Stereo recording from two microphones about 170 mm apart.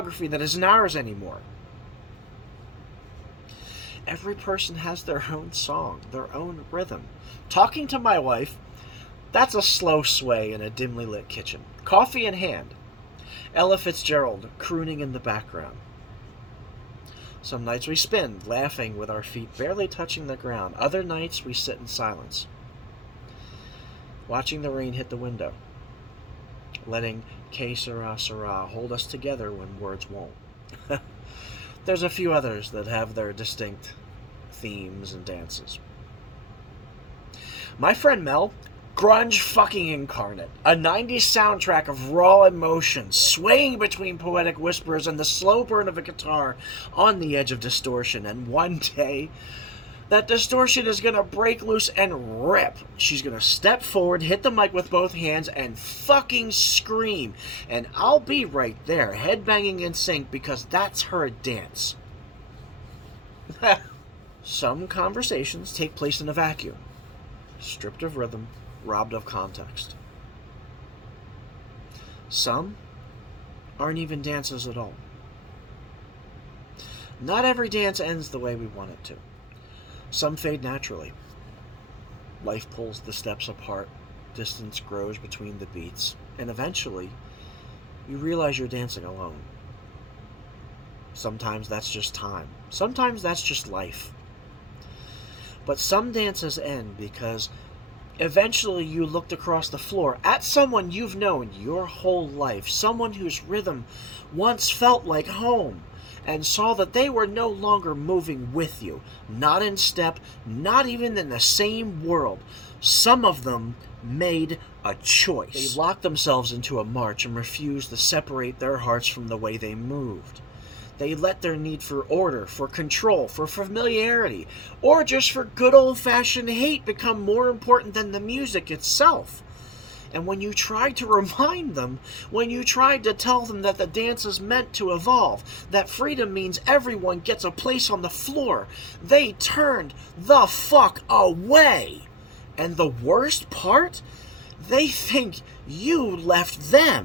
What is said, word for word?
that isn't ours anymore. Every person has their own song, their own rhythm. Talking to my wife, that's a slow sway in a dimly lit kitchen. Coffee in hand. Ella Fitzgerald crooning in the background. Some nights we spin, laughing with our feet barely touching the ground. Other nights we sit in silence, watching the rain hit the window, letting Que Sera Sera hold us together when words won't. There's a few others that have their distinct themes and dances. My friend Mel, grunge fucking incarnate. A nineties soundtrack of raw emotion, swaying between poetic whispers and the slow burn of a guitar on the edge of distortion. And one day, that distortion is going to break loose and rip. She's going to step forward, hit the mic with both hands, and fucking scream. And I'll be right there, headbanging in sync, because that's her dance. Some conversations take place in a vacuum, stripped of rhythm, robbed of context. Some aren't even dances at all. Not every dance ends the way we want it to. Some fade naturally. Life pulls the steps apart, distance grows between the beats, and eventually, you realize you're dancing alone. Sometimes that's just time. Sometimes that's just life. But some dances end because eventually you looked across the floor at someone you've known your whole life, someone whose rhythm once felt like home, and saw that they were no longer moving with you, not in step, not even in the same world. Some of them made a choice. They locked themselves into a march and refused to separate their hearts from the way they moved. They let their need for order, for control, for familiarity, or just for good old-fashioned hate become more important than the music itself. And when you tried to remind them, when you tried to tell them that the dance is meant to evolve, that freedom means everyone gets a place on the floor, they turned the fuck away. And the worst part? They think you left them.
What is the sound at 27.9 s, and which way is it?
Speech, 40° left (ahead or behind).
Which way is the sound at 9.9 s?
40° left (ahead or behind).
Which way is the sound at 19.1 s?
35° left (ahead or behind).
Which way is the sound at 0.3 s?
35° left (ahead or behind).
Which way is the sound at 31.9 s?
35° left (ahead or behind).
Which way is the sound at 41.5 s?
40° left (ahead or behind).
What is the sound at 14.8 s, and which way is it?
Speech, 40° left (ahead or behind).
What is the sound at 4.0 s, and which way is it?
Speech, 40° left (ahead or behind).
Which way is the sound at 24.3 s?
35° left (ahead or behind).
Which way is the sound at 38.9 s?
35° left (ahead or behind).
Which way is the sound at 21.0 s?
40° left (ahead or behind).